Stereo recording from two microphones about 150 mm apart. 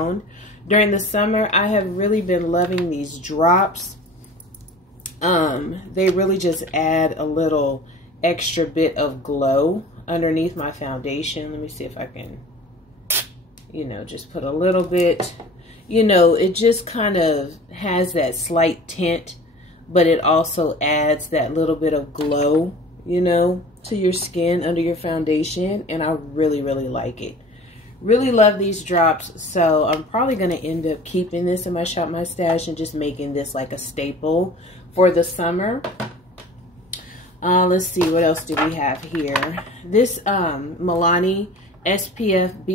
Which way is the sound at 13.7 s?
45° left (ahead or behind).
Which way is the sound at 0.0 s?
55° left (ahead or behind).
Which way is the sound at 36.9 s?
60° left (ahead or behind).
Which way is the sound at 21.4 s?
45° left (ahead or behind).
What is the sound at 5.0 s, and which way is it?
Speech, 55° left (ahead or behind).